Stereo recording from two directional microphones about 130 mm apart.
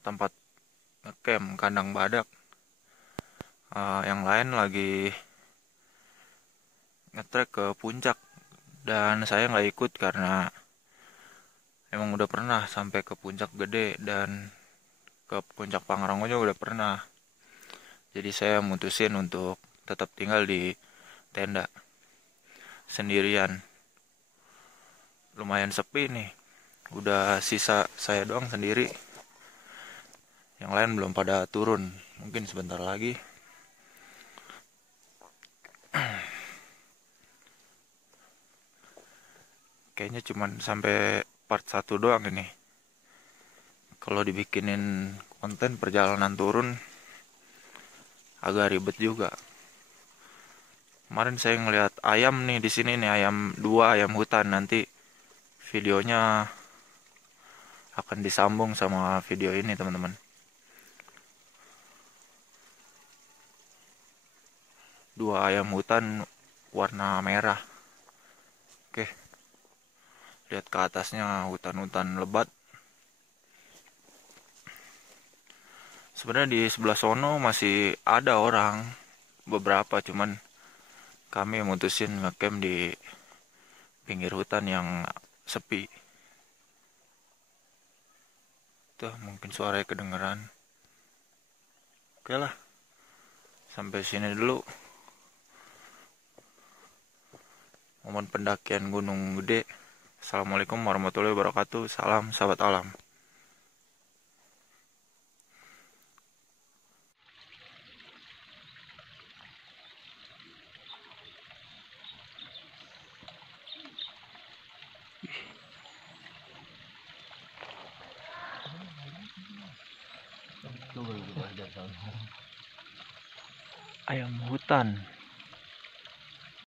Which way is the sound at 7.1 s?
20° right (ahead or behind).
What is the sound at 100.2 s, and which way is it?
Speech, 15° right (ahead or behind).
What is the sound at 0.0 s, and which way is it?
Speech, 15° right (ahead or behind).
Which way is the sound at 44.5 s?
10° left (ahead or behind).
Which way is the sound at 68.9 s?
25° right (ahead or behind).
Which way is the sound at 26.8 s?
5° right (ahead or behind).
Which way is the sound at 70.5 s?
5° right (ahead or behind).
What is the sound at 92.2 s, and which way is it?
Speech, 15° right (ahead or behind).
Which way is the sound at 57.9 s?
15° right (ahead or behind).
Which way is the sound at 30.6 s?
20° right (ahead or behind).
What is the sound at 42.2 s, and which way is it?
Speech, 15° right (ahead or behind).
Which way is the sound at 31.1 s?
30° right (ahead or behind).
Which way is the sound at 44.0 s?
10° right (ahead or behind).